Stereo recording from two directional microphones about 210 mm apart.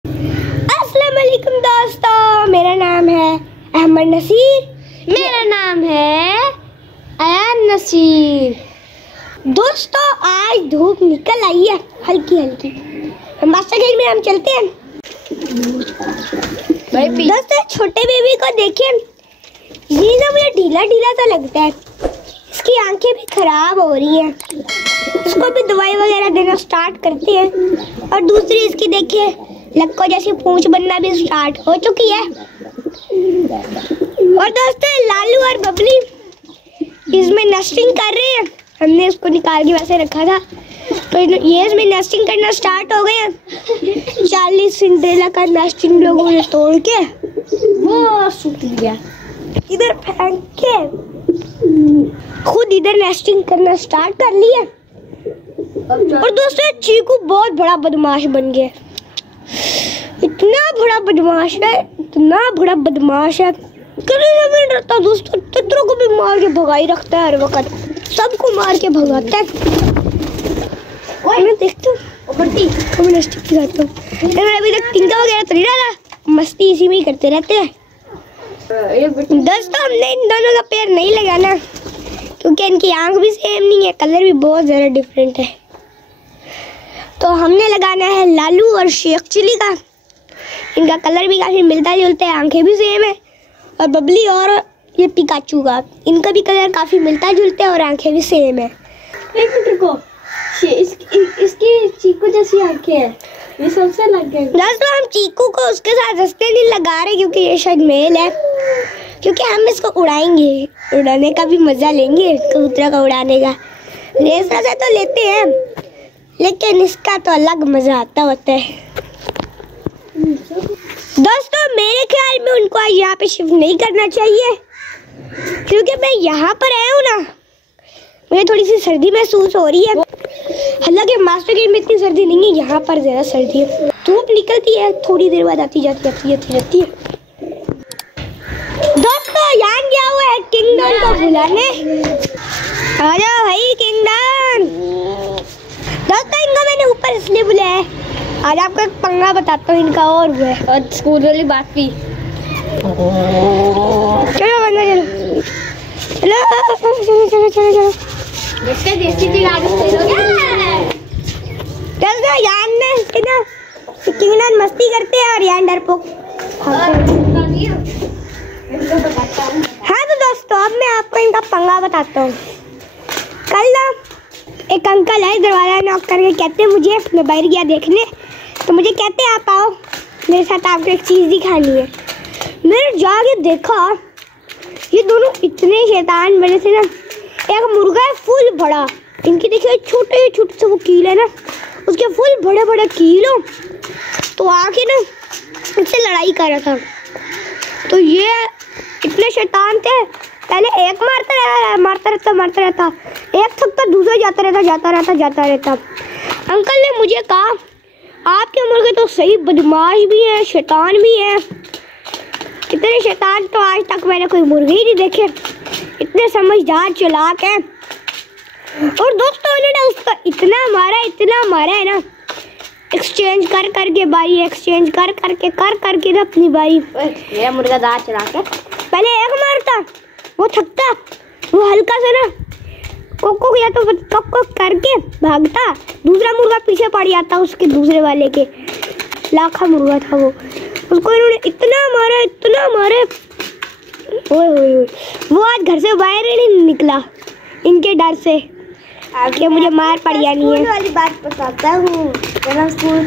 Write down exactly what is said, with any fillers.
अस्सलाम वालेकुम दोस्तों, मेरा नाम है अहमद नसीर। मेरा नाम है अयान नसीर। दोस्तों आज धूप निकल आई है हल्की हल्की, हम बादशाह गेट में हम चलते हैं। दोस्तों छोटे बेबी को देखिए, ये ना मुझे ढीला ढीला सा लगता है, इसकी आंखें भी खराब हो रही हैं, उसको भी दवाई वगैरह देना स्टार्ट करते हैं। और दूसरी इसकी देखिए लक्को जैसी पूंछ बनना भी स्टार्ट हो चुकी है। और दोस्तों लालू और बबली इसमें नेस्टिंग कर रहे हैं, हमने इसको निकाल के वैसे रखा था तो ये इसमें नेस्टिंग करना स्टार्ट हो गया। चालीस सिंड्रेला का नेस्टिंग लोगों ने तोड़ के वो सूख गया, इधर फेंक के खुद इधर नेस्टिंग करना स्टार्ट कर लिया। और दोस्तों चीकू बहुत बड़ा बदमाश बन गया, इतना बड़ा बदमाश है, इतना बड़ा बदमाश है, कभी नहीं डरता दोस्तों, चित्रों को भी मार के भगाई रखता है, हर वक्त सबको मार के भगाता है। मैं देखता हूँ नेस्टिंग दिखाता हूँ, मैंने अभी तक टिंका वगैरह तो नहीं डाला, मस्ती इसी में ही करते रहते हैं। दोस्तों हमने इन दोनों का पैर नहीं लगाना क्योंकि इनकी आंख भी सेम नहीं है, कलर भी बहुत ज़्यादा डिफरेंट है, तो हमने लगाना है लालू और शेख चिली का। इनका कलर भी काफ़ी मिलता जुलता है, आंखें भी सेम है। और बबली और ये पिकाचू का, इनका भी कलर काफ़ी मिलता जुलता है और आंखें भी सेम है। एक मिनट रुको, इस, इसकी चीकू जैसी आंखें हैं, ये सबसे लग गए। दोस्तों हम चीकू को उसके साथ रास्ते नहीं लगा रहे क्योंकि ये शायद मेल है, क्योंकि हम इसको उड़ाएंगे, उड़ाने का भी मज़ा लेंगे, कबूतरा का उड़ाने का रेसा से तो लेते हैं लेकिन इसका तो अलग मज़ा आता होता है। दोस्तों मेरे ख्याल में उनको आज यहाँ पे शिफ्ट नहीं करना चाहिए क्योंकि मैं यहाँ पर आया हूँ ना, मुझे थोड़ी सी सर्दी महसूस हो रही है। हालांकि मास्टर गेट में इतनी सर्दी नहीं है, यहाँ पर ज़्यादा सर्दी है, धूप निकलती है थोड़ी देर बाद आती जाती आती जाती रहती है। दोस्तों यहाँ गया हुआ है किंगडन को बुलाने, आ जाओ भाई किंगडन। दोस्तों इनको मैंने ऊपर इसलिए बुलाया है, आज आपको एक पंगा बताता हूँ इनका और वो है, और स्कूल वाली बात भी। चलो बंदा चलो चलो चलो चलो चलो देखते देसी चिढ़ा चलो यान ने ना किंगडन मस्ती करते हैं और यान डरपोक। हाँ तो दोस्तों अब मैं आपको इनका पंगा बताता हूँ। कल ना एक अंकल है दरवाजा नॉक करके कहते हैं मुझे, मैं बाहर गया देखने तो मुझे कहते आप आओ मेरे साथ, आपको एक चीज़ दिखानी है। मैंने जाके देखा ये दोनों इतने शैतान बने थे ना, एक मुर्गा है फुल बड़ा, इनकी देखिए छोटे छोटे से वो कील है ना, उसके फुल बड़े बड़े कील हो, तो आके ना इससे लड़ाई कर रहा था। तो ये इतने शैतान थे, पहले एक मारता रहता मारता रहता मारता रहता एक थकता दूसरा जाता रहता जाता रहता जाता रहता। अंकल ने मुझे कहा आपके मुर्गे तो सही बदमाश भी हैं, शैतान भी हैं, इतने शैतान तो आज तक मैंने कोई मुर्गे ही नहीं देखे, इतने समझदार चालाक हैं। और दोस्तों उन्होंने उसका इतना मारा इतना मारा है ना, एक्सचेंज कर करके बारी एक्सचेंज कर करके कर करके ना अपनी बारी। मेरा मुर्गा दांत चला के पहले एक मारता, वो थकता, वो हल्का से ना कोको या तो कोको करके भागता, दूसरा मुर्गा पीछे पड़ जाता उसके दूसरे वाले के, लाखा मुर्गा था वो, उसको इन्होंने इतना मारा इतना मारे, ओए ओए ओए वो आज घर से बाहर ही नहीं निकला इनके डर से, आगे मुझे मार पड़ जानी है। वाली बात बताता हूँ,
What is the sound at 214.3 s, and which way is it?
Speech, 15° right (ahead or behind).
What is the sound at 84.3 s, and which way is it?
A child's voice, 25° right (ahead or behind).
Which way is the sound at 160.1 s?
5° right (ahead or behind).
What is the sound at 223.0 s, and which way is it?
Speech, centre (ahead or behind).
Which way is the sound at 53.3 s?
25° right (ahead or behind).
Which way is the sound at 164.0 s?
10° right (ahead or behind).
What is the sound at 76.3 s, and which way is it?
A child's voice, 25° right (ahead or behind).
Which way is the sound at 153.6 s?
30° right (ahead or behind).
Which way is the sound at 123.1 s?
10° right (ahead or behind).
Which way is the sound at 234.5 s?
Centre (ahead or behind).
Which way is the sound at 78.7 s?
60° right (ahead or behind).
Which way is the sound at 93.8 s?
30° right (ahead or behind).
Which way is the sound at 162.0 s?
10° right (ahead or behind).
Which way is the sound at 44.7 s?
25° right (ahead or behind).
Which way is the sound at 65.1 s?
5° left (ahead or behind).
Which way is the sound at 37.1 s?
5° left (ahead or behind).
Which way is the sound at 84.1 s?
5° right (ahead or behind).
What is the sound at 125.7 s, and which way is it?
A child's voice, 5° right (ahead or behind).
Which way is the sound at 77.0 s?
5° right (ahead or behind).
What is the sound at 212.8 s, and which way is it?
Speech, centre (ahead or behind).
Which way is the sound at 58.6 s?
5° left (ahead or behind).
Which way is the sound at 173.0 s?
10° left (ahead or behind).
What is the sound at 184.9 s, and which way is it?
Speech, 5° right (ahead or behind).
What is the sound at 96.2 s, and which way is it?
Speech, 10° left (ahead or behind).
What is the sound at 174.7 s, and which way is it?
Speech, centre (ahead or behind).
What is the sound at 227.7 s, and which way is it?
Speech, 5° left (ahead or behind).